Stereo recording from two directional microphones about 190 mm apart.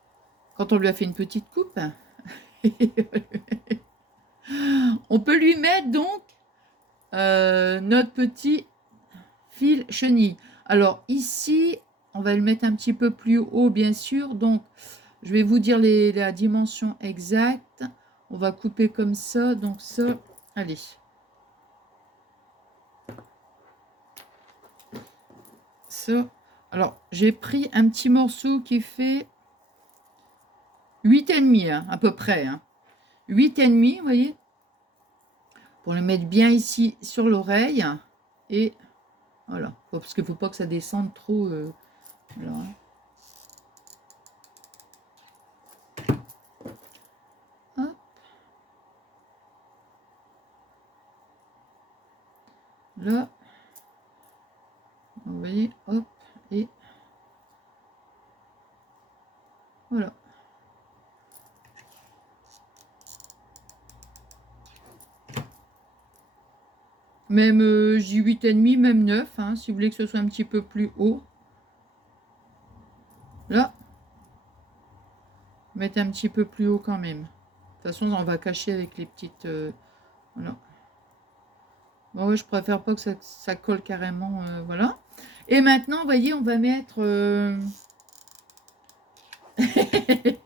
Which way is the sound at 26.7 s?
70° right (ahead or behind).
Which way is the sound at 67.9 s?
65° right (ahead or behind).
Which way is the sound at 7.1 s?
65° right (ahead or behind).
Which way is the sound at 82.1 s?
65° right (ahead or behind).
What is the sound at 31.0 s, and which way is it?
Speech, 70° right (ahead or behind).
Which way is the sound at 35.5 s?
65° right (ahead or behind).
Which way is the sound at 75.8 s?
65° right (ahead or behind).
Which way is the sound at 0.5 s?
65° right (ahead or behind).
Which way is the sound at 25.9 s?
65° right (ahead or behind).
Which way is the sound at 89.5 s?
65° right (ahead or behind).